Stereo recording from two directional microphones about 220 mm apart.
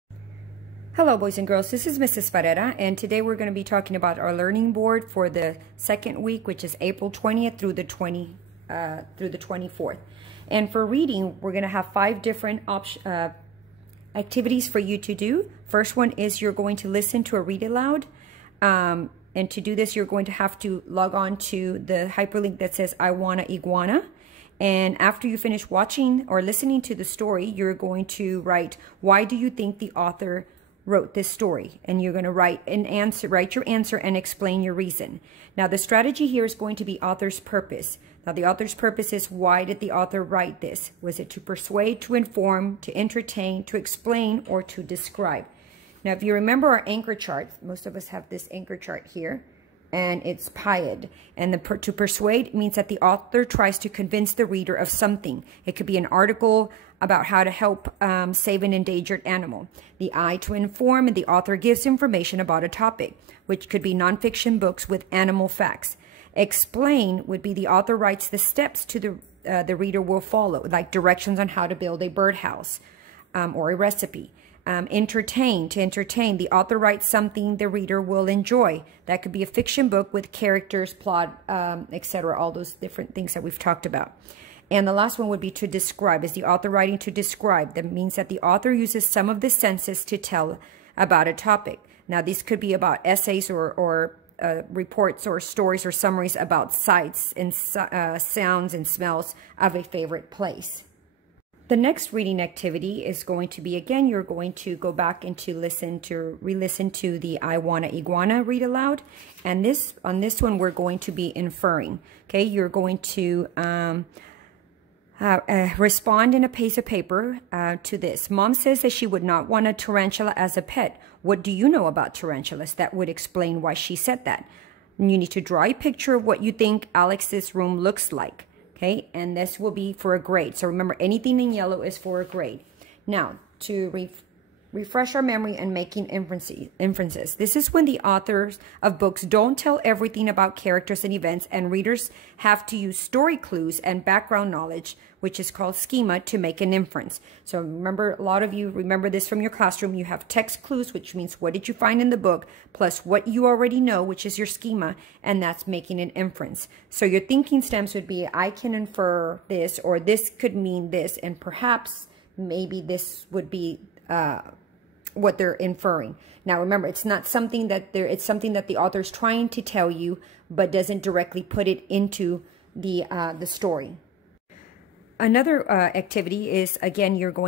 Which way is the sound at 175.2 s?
40° left (ahead or behind).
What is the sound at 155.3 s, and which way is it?
Speech, 30° right (ahead or behind).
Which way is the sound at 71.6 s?
25° right (ahead or behind).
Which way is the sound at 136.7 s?
35° right (ahead or behind).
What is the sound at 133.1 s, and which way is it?
A woman's voice, 25° right (ahead or behind).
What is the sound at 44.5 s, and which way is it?
Speech, 50° right (ahead or behind).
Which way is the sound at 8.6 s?
20° right (ahead or behind).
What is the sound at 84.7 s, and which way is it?
Speech, 30° right (ahead or behind).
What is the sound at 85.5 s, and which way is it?
Speech, 40° right (ahead or behind).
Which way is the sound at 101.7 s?
30° right (ahead or behind).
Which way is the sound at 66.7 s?
40° right (ahead or behind).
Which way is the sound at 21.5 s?
35° right (ahead or behind).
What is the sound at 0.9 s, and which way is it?
A woman's voice, 35° right (ahead or behind).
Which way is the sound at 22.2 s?
35° right (ahead or behind).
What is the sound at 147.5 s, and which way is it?
Speech, 20° right (ahead or behind).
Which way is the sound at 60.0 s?
30° right (ahead or behind).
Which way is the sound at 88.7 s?
40° right (ahead or behind).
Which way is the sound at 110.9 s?
35° right (ahead or behind).